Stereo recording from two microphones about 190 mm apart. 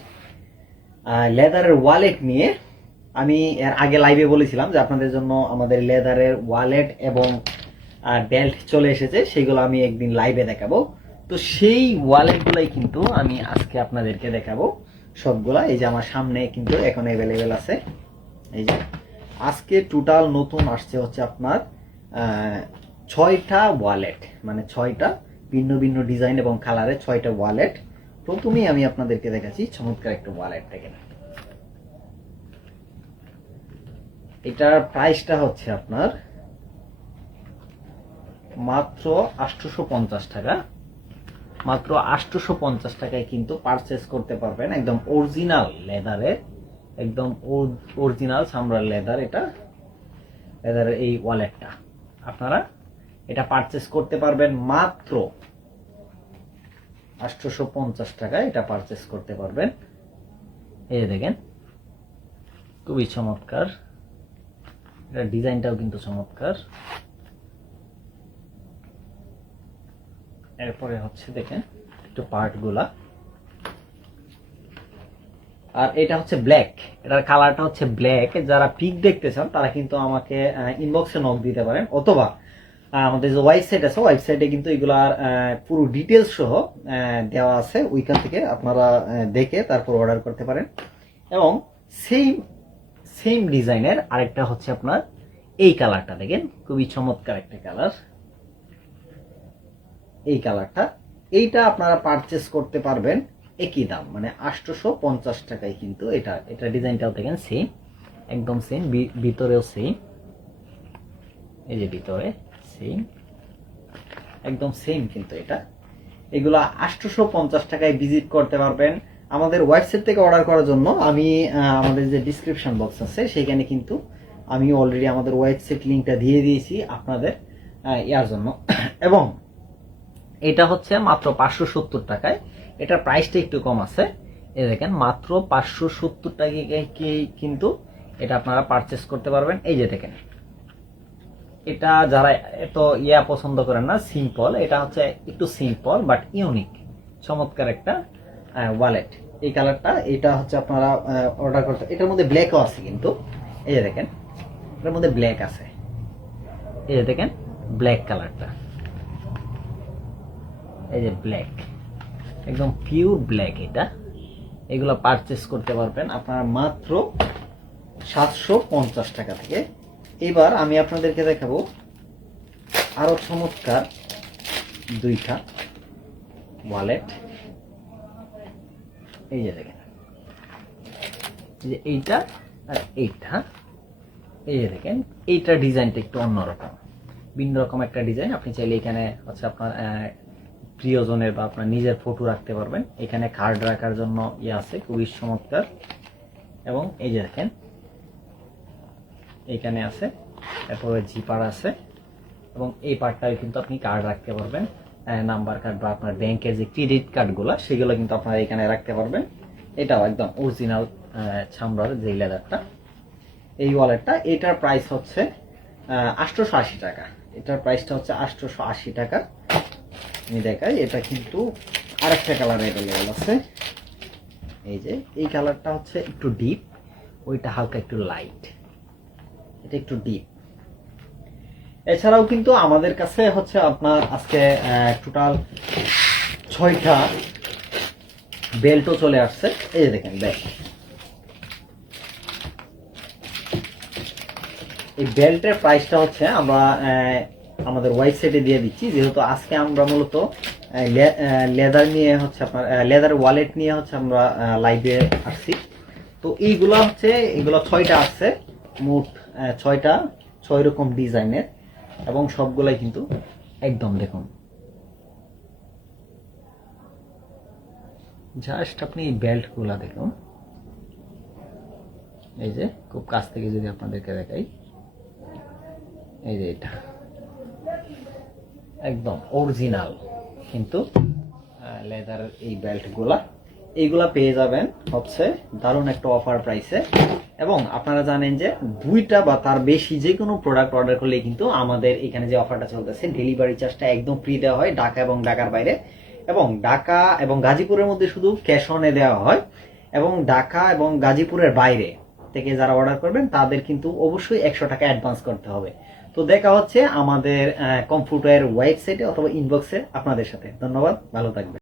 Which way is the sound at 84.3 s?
Centre (ahead or behind).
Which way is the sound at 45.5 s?
15° left (ahead or behind).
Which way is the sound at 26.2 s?
Centre (ahead or behind).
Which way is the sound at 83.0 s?
15° left (ahead or behind).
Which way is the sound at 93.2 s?
15° left (ahead or behind).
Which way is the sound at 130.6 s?
Centre (ahead or behind).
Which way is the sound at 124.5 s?
Centre (ahead or behind).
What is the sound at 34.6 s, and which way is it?
Speech, 5° left (ahead or behind).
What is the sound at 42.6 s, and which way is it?
Speech, 15° left (ahead or behind).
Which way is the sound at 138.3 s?
10° left (ahead or behind).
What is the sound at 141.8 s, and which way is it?
Speech, 15° left (ahead or behind).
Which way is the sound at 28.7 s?
Centre (ahead or behind).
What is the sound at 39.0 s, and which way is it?
Speech, 15° left (ahead or behind).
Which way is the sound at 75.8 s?
Centre (ahead or behind).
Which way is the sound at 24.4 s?
Centre (ahead or behind).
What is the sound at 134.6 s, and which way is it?
Speech, centre (ahead or behind).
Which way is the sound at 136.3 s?
15° left (ahead or behind).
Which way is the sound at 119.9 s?
Centre (ahead or behind).